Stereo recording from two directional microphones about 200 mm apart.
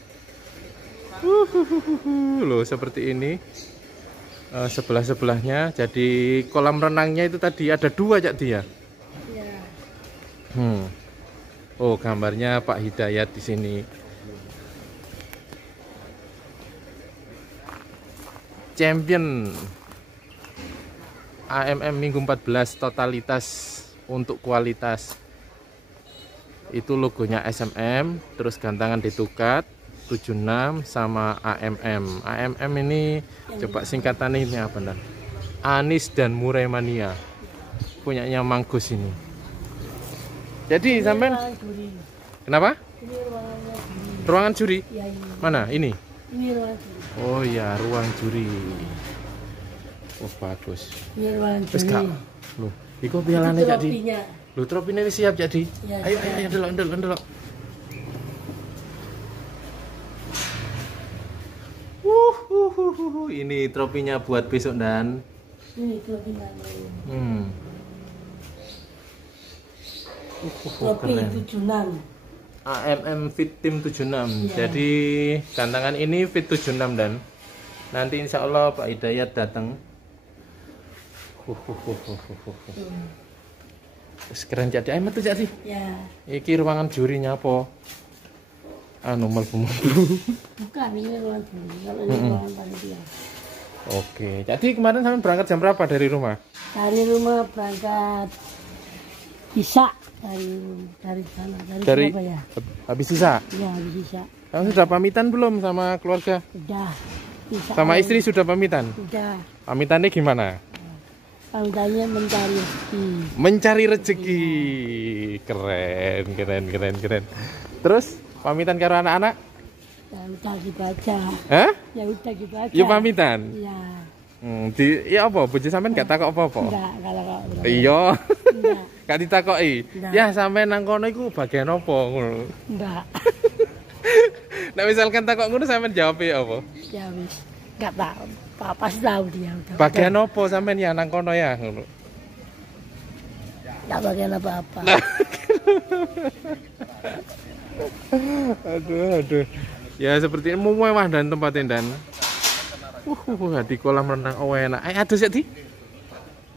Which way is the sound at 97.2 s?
20° right (ahead or behind).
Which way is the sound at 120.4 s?
25° right (ahead or behind).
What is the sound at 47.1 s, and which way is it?
Speech, 5° left (ahead or behind).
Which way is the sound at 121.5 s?
10° right (ahead or behind).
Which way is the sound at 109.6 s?
10° right (ahead or behind).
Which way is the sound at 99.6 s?
30° right (ahead or behind).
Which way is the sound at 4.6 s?
5° left (ahead or behind).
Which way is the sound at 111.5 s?
30° right (ahead or behind).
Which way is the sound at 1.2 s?
5° left (ahead or behind).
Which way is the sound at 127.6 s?
15° right (ahead or behind).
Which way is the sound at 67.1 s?
Centre (ahead or behind).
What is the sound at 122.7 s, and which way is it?
Speech, 10° right (ahead or behind).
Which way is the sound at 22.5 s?
Centre (ahead or behind).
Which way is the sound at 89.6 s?
Centre (ahead or behind).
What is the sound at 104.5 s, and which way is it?
Speech, 15° right (ahead or behind).